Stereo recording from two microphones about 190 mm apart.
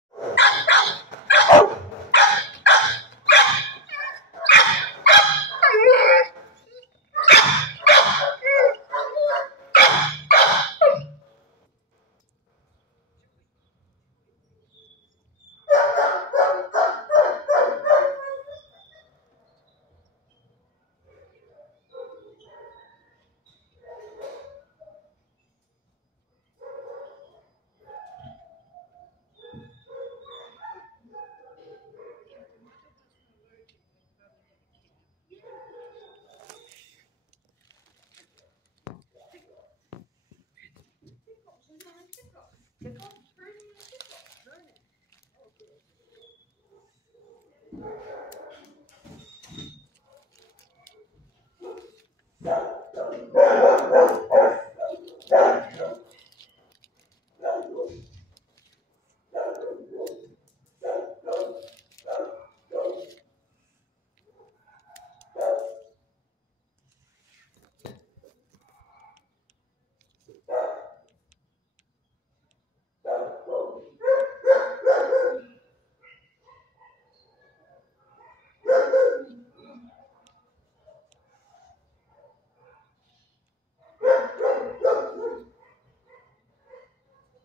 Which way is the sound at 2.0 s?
65° left (ahead or behind).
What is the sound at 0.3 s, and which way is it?
Dog, 70° left (ahead or behind).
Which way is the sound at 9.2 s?
55° left (ahead or behind).